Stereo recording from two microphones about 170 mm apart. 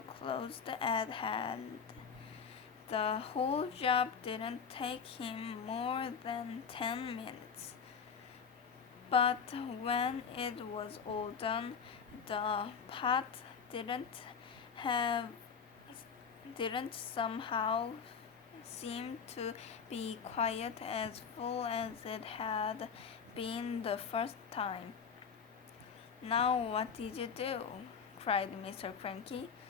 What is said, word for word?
close the ad had. The whole job didn't take him more than ten minutes. But when it was all done, the pot didn't have didn't somehow seem to be quite as full as it had been the first time. "Now what did you do?" cried Mister Cranky.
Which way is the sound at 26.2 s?
35° left (ahead or behind).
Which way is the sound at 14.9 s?
30° left (ahead or behind).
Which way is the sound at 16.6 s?
30° left (ahead or behind).